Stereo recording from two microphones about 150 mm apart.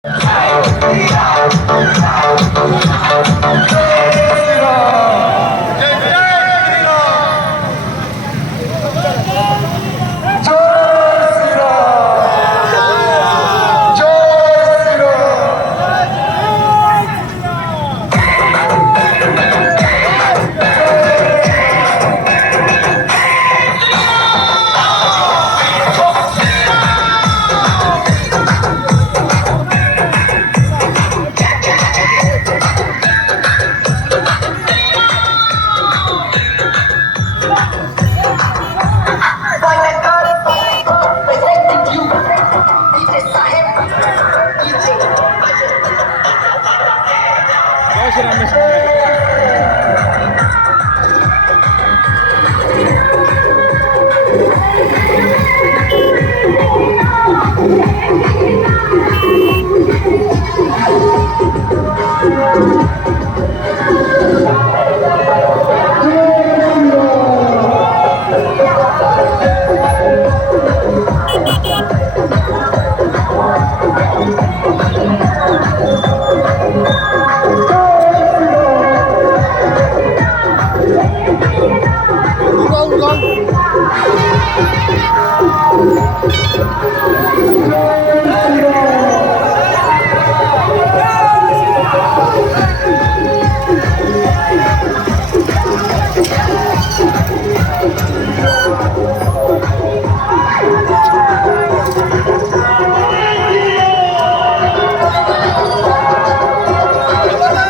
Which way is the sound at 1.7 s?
20° left (ahead or behind).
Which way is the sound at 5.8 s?
45° left (ahead or behind).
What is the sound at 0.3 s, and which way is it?
Music, 40° left (ahead or behind).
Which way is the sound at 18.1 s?
45° left (ahead or behind).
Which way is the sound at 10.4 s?
35° left (ahead or behind).